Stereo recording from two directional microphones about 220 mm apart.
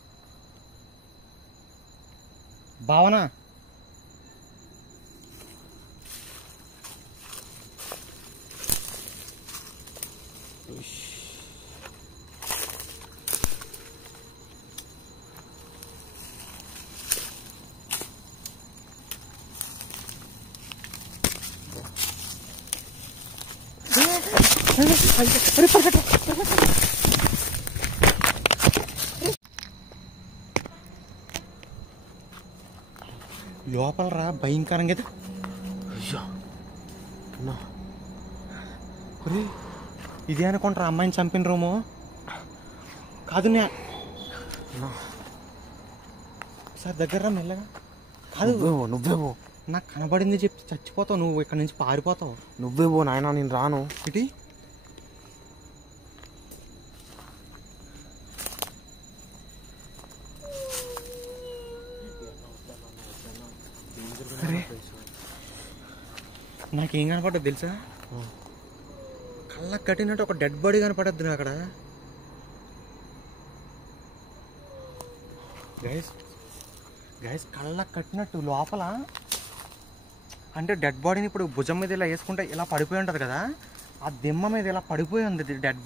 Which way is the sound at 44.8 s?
15° right (ahead or behind).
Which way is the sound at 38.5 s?
15° right (ahead or behind).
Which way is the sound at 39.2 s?
20° right (ahead or behind).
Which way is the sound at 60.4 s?
5° right (ahead or behind).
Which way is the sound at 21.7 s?
25° left (ahead or behind).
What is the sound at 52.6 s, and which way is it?
Speech, 15° right (ahead or behind).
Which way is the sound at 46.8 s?
30° right (ahead or behind).